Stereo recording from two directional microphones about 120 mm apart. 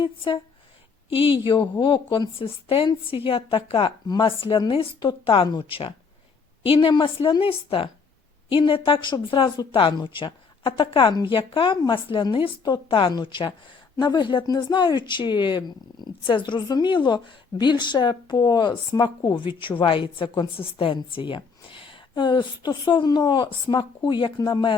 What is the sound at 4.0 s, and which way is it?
Speech, 35° left (ahead or behind).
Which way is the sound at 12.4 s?
40° left (ahead or behind).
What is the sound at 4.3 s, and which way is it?
A woman's voice, 50° left (ahead or behind).